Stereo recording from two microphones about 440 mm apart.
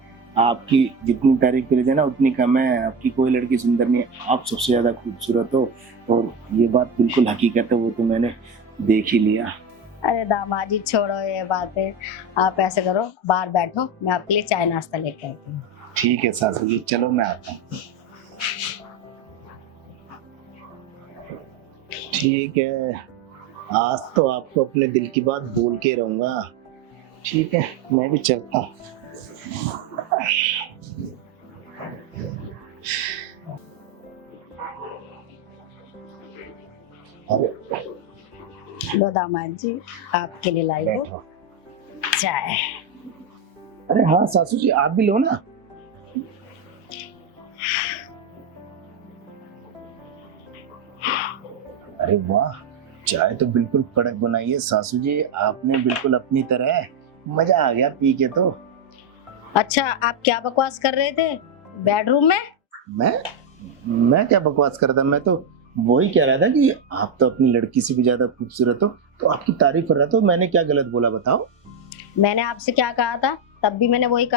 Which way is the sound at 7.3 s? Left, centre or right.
Centre.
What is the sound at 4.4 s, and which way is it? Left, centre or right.
Speech, centre.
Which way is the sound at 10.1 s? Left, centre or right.
Left.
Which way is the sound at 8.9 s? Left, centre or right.
Centre.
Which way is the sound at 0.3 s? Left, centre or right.
Centre.